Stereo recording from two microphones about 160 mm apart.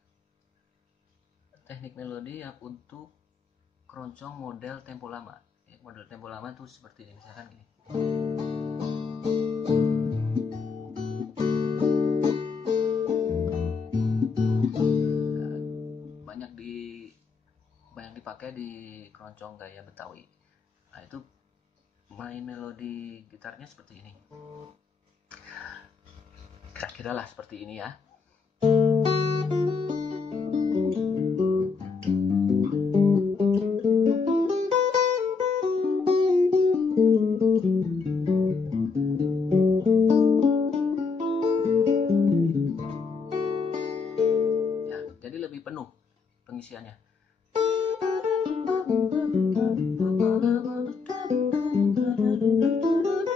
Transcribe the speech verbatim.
Teknik melodi yang untuk keroncong model tempo lama. Model tempo lama tuh seperti ini, misalkan gini. Nah, banyak di banyak dipakai di keroncong gaya Betawi. Nah, itu main melodi gitarnya seperti ini. Kira-kira lah seperti ini ya. Lebih penuh pengisiannya.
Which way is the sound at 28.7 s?
35° right (ahead or behind).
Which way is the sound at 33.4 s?
40° right (ahead or behind).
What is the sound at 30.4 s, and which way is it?
Guitar, 30° right (ahead or behind).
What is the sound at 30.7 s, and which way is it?
Music, 45° right (ahead or behind).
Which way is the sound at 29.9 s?
50° right (ahead or behind).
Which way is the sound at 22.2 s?
10° left (ahead or behind).